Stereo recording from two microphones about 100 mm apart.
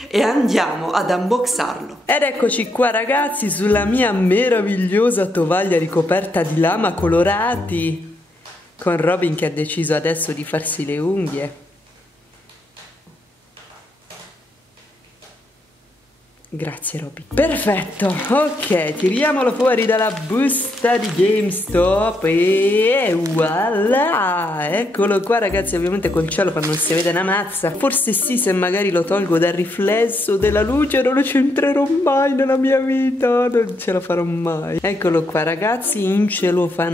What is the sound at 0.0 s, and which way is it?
Speech, centre (ahead or behind).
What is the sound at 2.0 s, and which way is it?
Speech, 20° left (ahead or behind).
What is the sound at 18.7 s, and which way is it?
Speech, 15° left (ahead or behind).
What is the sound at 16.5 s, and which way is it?
Speech, 15° left (ahead or behind).